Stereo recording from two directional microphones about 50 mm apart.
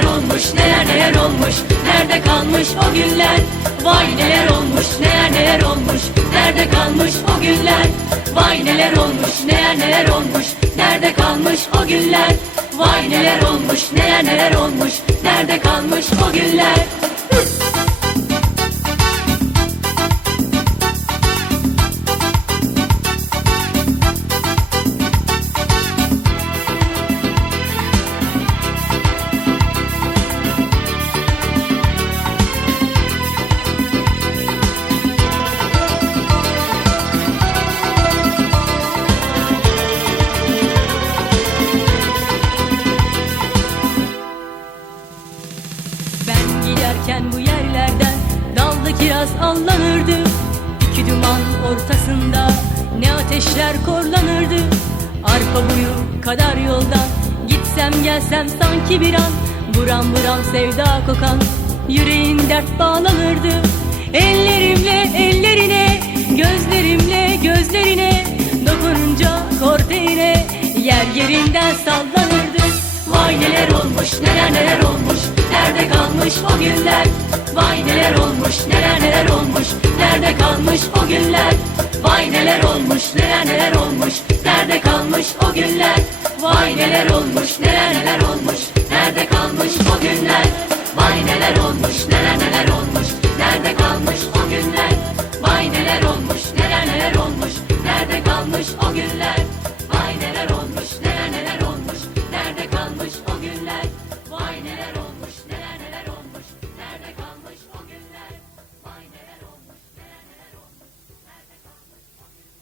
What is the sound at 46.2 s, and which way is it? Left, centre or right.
Music, right.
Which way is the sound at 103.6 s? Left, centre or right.
Right.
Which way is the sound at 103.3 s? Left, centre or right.
Centre.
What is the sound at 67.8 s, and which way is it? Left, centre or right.
Music, right.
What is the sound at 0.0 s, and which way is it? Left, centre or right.
Music, right.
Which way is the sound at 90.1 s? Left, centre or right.
Right.